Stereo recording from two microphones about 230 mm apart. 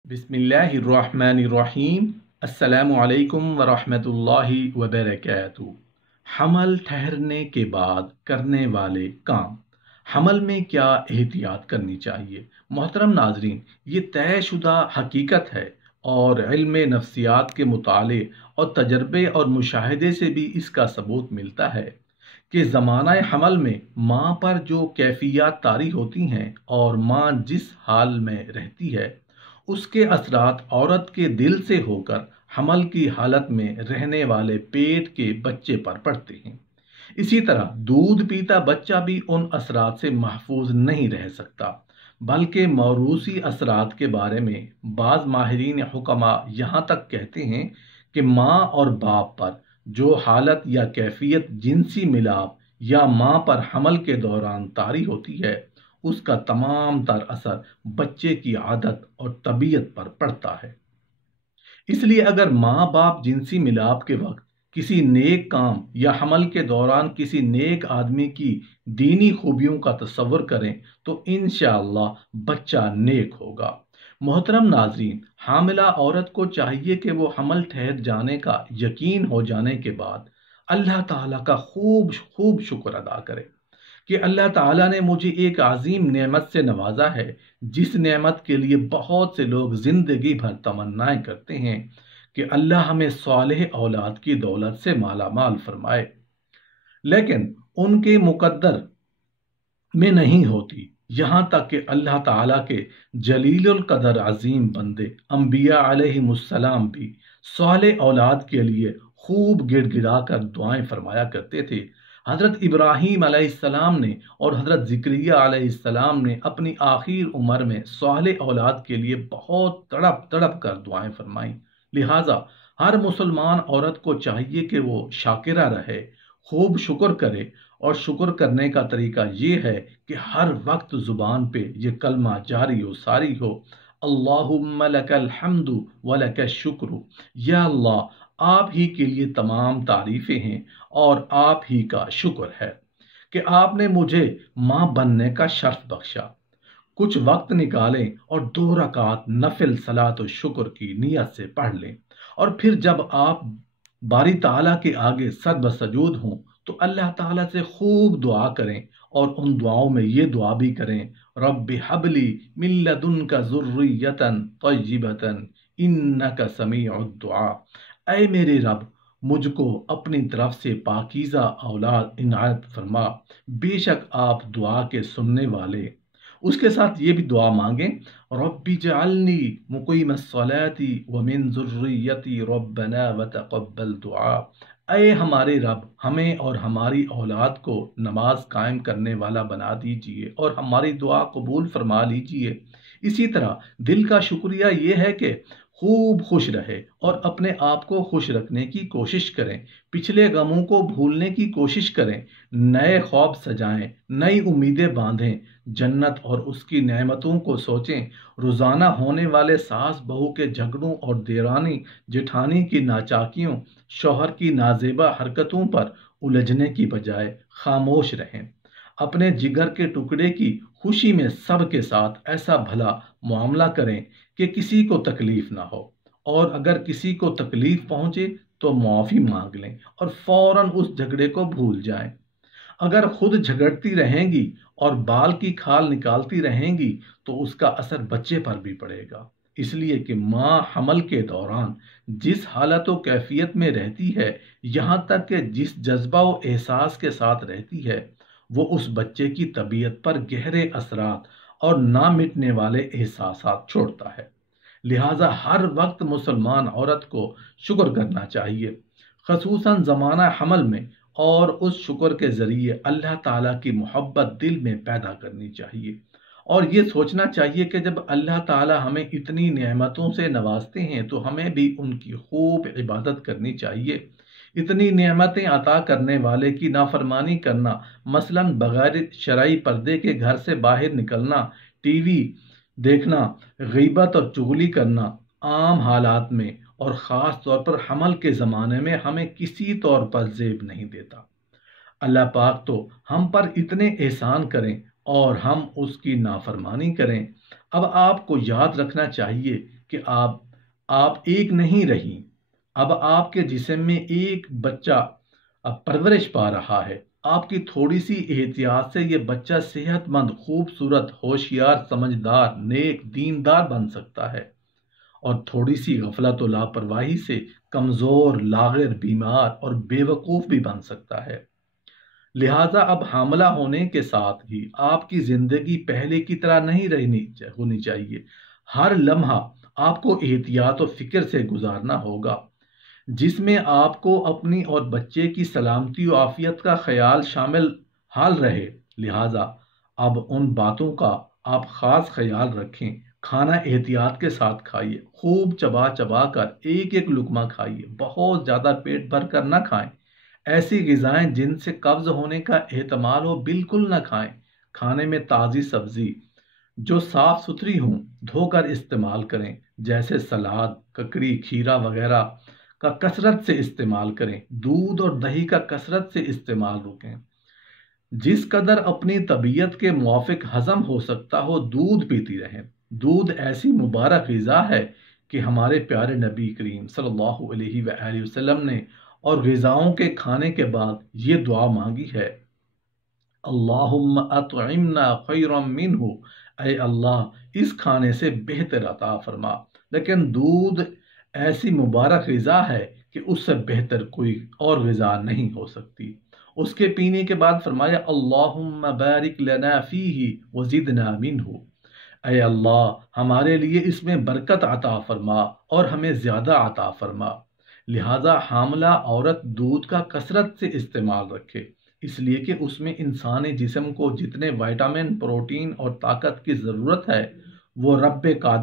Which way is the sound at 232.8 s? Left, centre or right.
Right.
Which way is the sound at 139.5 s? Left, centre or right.
Right.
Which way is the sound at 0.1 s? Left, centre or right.
Right.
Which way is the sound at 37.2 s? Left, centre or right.
Right.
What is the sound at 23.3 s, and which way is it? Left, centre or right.
Speech, right.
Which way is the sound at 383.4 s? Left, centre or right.
Right.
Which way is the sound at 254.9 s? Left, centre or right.
Right.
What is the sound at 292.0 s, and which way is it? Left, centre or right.
Speech, right.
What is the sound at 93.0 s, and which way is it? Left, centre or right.
Speech, right.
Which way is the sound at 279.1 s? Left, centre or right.
Right.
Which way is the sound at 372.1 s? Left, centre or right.
Right.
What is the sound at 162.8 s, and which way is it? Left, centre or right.
Speech, right.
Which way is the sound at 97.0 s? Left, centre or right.
Right.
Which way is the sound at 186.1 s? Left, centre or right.
Right.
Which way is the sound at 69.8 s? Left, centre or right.
Right.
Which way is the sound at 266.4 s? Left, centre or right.
Right.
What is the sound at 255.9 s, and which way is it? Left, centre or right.
Speech, right.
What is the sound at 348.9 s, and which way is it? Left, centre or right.
Speech, right.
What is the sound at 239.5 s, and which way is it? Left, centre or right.
Speech, right.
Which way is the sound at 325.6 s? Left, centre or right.
Right.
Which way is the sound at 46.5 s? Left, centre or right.
Right.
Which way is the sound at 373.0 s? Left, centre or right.
Right.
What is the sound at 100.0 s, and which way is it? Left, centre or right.
Speech, right.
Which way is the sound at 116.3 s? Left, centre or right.
Right.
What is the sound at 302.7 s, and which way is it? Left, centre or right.
Speech, right.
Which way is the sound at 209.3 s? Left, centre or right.
Right.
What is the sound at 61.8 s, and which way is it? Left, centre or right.
Speech, right.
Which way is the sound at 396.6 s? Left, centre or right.
Right.